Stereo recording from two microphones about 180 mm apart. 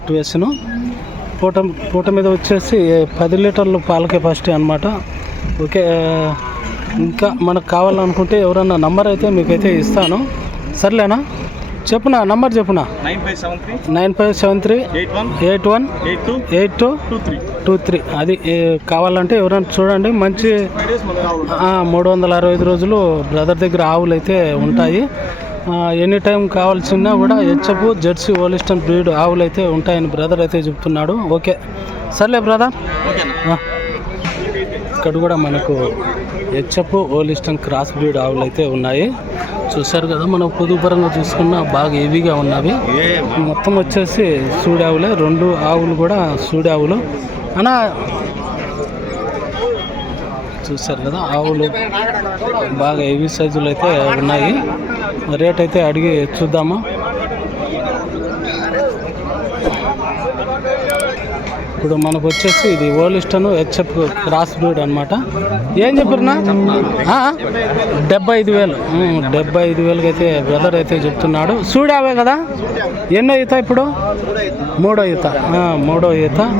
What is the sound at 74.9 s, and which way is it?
Speech, 15° right (ahead or behind).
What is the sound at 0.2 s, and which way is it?
Speech, centre (ahead or behind).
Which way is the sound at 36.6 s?
10° right (ahead or behind).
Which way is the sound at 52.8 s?
5° left (ahead or behind).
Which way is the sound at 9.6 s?
Centre (ahead or behind).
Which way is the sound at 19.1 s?
10° right (ahead or behind).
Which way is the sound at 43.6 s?
15° right (ahead or behind).